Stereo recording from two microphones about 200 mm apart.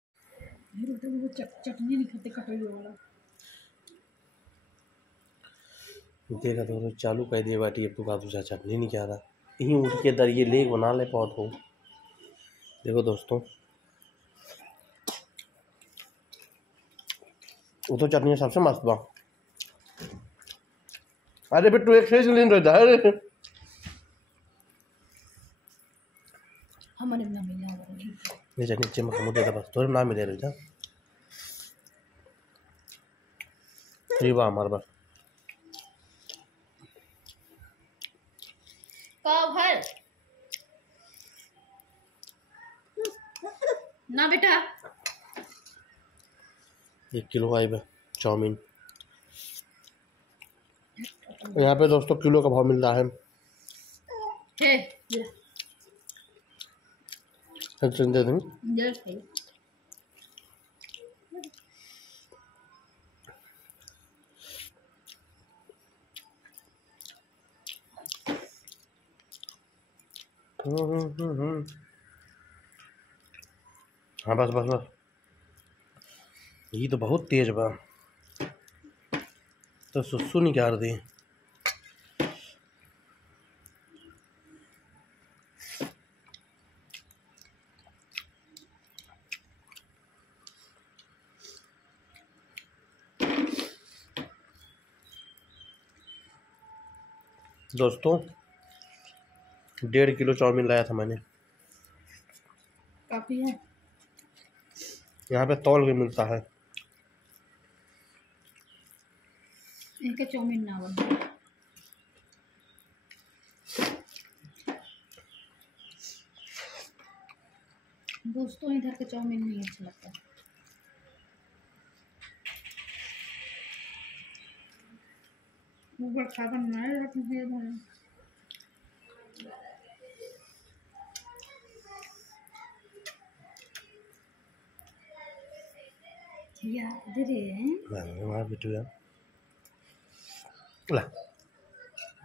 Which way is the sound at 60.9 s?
25° left (ahead or behind).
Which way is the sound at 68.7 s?
25° left (ahead or behind).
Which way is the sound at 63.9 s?
30° left (ahead or behind).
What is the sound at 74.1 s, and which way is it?
Speech, 5° left (ahead or behind).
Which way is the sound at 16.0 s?
15° left (ahead or behind).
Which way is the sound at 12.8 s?
25° left (ahead or behind).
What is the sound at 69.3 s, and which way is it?
Chewing, 25° left (ahead or behind).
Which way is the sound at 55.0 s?
25° left (ahead or behind).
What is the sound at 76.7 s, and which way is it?
Speech, 5° left (ahead or behind).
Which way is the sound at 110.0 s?
65° right (ahead or behind).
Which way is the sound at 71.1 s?
15° left (ahead or behind).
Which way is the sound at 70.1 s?
30° left (ahead or behind).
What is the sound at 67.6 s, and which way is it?
Drip, 25° left (ahead or behind).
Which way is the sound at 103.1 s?
50° right (ahead or behind).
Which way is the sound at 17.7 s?
20° left (ahead or behind).